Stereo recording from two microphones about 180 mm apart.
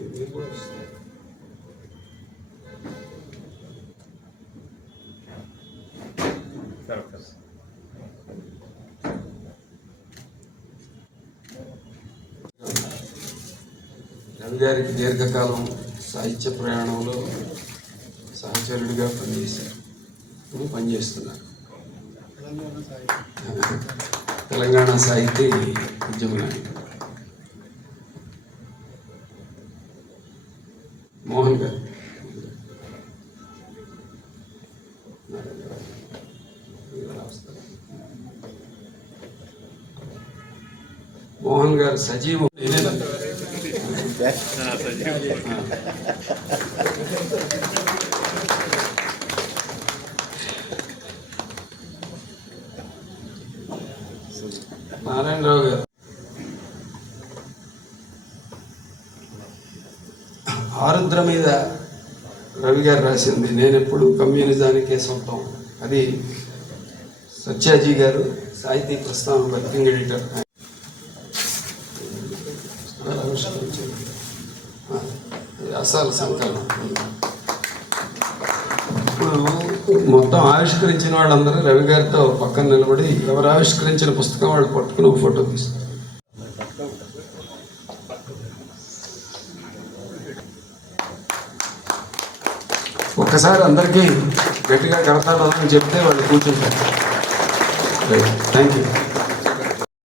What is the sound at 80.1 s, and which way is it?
A man's voice, 25° right (ahead or behind).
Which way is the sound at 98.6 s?
25° right (ahead or behind).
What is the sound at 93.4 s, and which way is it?
A man's voice, 15° right (ahead or behind).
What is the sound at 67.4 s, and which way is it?
A man's voice, 20° right (ahead or behind).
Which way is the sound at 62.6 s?
20° right (ahead or behind).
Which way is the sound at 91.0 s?
70° right (ahead or behind).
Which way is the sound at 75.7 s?
25° right (ahead or behind).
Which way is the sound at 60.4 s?
20° right (ahead or behind).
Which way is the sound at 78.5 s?
55° right (ahead or behind).